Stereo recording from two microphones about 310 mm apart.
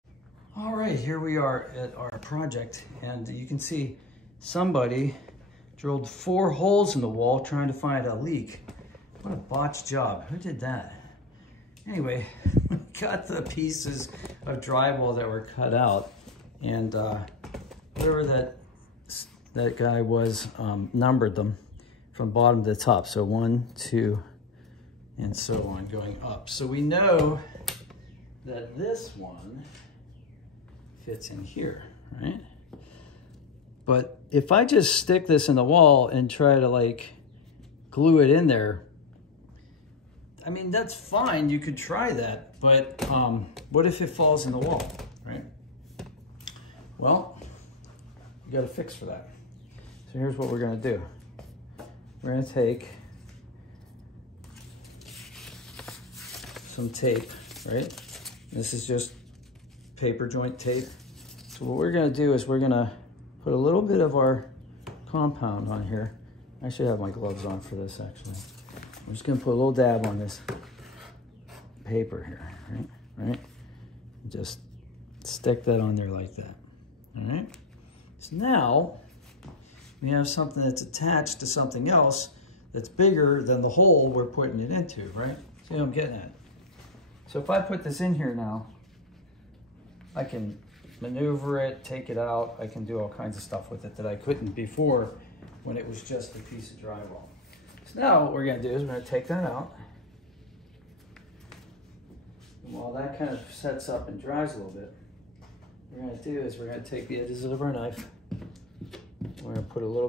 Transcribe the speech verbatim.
All right, here we are at our project, and you can see somebody drilled four holes in the wall trying to find a leak. What a botched job. Who did that? Anyway, we got the pieces of drywall that were cut out, and uh, whoever that, that guy was um, numbered them from bottom to top. So one, two, and so on, going up. So we know that this one fits in here, right? But if I just stick this in the wall and try to like glue it in there, I mean, that's fine, you could try that, but um, what if it falls in the wall, right? Well, you got a fix for that. So here's what we're gonna do. We're gonna take some tape, right? This is just paper joint tape. So what we're gonna do is we're gonna put a little bit of our compound on here. I should have my gloves on for this, actually. I'm just gonna put a little dab on this paper here, right? Right? Just stick that on there like that, all right? So now we have something that's attached to something else that's bigger than the hole we're putting it into, right? See what I'm getting at? So if I put this in here now, I can maneuver it, take it out. I can do all kinds of stuff with it that I couldn't before when it was just a piece of drywall. So now what we're gonna do is we're gonna take that out. And while that kind of sets up and dries a little bit, what we're gonna do is we're gonna take the edges of our knife. We're gonna put a little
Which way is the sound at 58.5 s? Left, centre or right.
Left.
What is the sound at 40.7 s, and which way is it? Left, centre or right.
Speech, centre.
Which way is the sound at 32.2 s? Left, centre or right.
Centre.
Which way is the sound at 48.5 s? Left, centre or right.
Left.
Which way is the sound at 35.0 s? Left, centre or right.
Left.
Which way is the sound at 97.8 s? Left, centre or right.
Left.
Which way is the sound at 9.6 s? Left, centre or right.
Centre.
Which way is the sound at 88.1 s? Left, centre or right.
Centre.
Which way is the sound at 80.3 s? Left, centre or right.
Left.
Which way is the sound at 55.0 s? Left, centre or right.
Centre.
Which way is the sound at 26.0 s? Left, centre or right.
Centre.